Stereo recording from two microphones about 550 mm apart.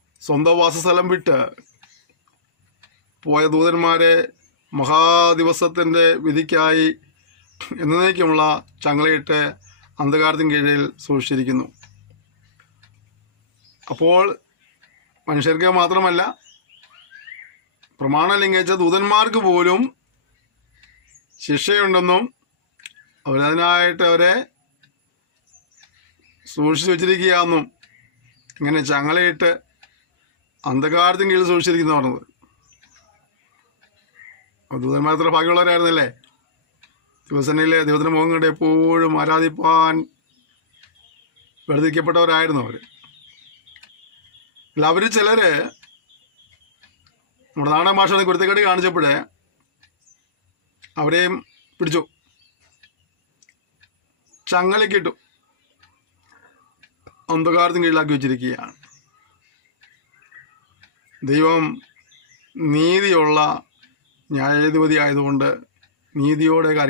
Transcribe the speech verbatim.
സ്വന്തം വാസസ്ഥലം വിട്ട് പോയ ദൂതന്മാരെ മഹാദിവസത്തിൻ്റെ വിധിക്കായി എന്നേക്കുമുള്ള ചങ്ങലയിട്ട് അന്ധകാരത്തിന് കീഴിൽ സൂക്ഷിച്ചിരിക്കുന്നു. അപ്പോൾ മനുഷ്യർക്ക് മാത്രമല്ല, പ്രമാണം ലംഘിച്ച ദൂതന്മാർക്ക് പോലും ശിക്ഷയുണ്ടെന്നും അവരതിനായിട്ട് അവരെ സൂക്ഷിച്ചു വച്ചിരിക്കുകയെന്നും ഇങ്ങനെ ചങ്ങലയിട്ട് അന്ധകാരത്തിന് കീഴിൽ സൂക്ഷിച്ചിരിക്കുന്നു പറഞ്ഞത്. ദൂതന്മാർ എത്ര ഭാഗ്യമുള്ളവരായിരുന്നല്ലേ. ദിവസനയിലെ ദൈവത്തിൻ്റെ മുഖം കണ്ട് എപ്പോഴും ആരാധിപ്പാൻ വേർതിരിക്കപ്പെട്ടവരായിരുന്നു അവർ. അല്ല, അവർ ചിലർ നമ്മുടെ നാടൻ ഭാഷ കുരുത്തക്കേട് കാണിച്ചപ്പോഴേ അവരെയും പിടിച്ചു, ചങ്ങലക്കിട്ടു, അന്ധകാരത്തിന് കീഴിലാക്കി വെച്ചിരിക്കുകയാണ്. ദൈവം നീതിയുള്ള ന്യായാധിപതി ആയതുകൊണ്ട് നീതിയോടെ കാര്യം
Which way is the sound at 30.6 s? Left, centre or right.
Right.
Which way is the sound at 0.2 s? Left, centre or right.
Right.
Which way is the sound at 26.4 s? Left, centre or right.
Right.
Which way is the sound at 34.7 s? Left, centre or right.
Right.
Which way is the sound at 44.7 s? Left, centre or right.
Right.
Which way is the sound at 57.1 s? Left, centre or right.
Right.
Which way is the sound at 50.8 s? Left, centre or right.
Right.